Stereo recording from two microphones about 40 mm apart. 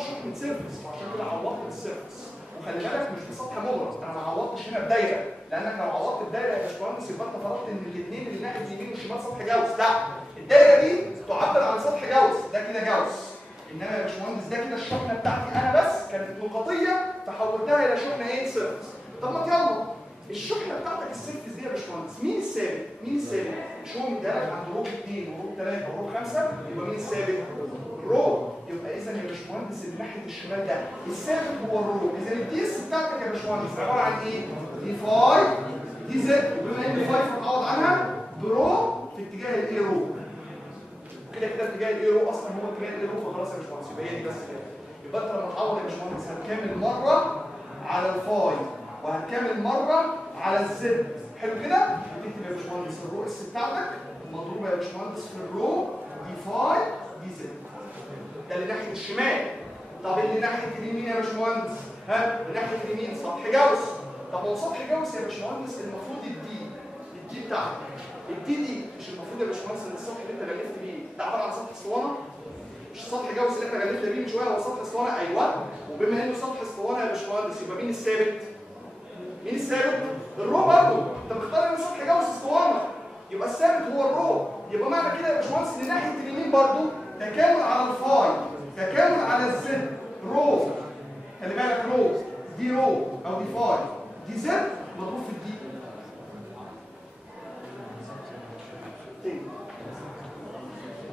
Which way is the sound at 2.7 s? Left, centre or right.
Centre.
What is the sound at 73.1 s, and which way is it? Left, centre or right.
A man's voice, centre.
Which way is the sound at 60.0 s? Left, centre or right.
Centre.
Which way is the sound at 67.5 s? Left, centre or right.
Centre.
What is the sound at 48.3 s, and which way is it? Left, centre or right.
A man's voice, centre.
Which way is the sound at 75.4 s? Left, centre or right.
Centre.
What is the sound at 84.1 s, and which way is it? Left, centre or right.
A man's voice, centre.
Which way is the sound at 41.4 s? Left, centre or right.
Centre.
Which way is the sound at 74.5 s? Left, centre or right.
Centre.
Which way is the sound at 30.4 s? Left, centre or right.
Centre.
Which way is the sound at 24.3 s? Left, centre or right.
Centre.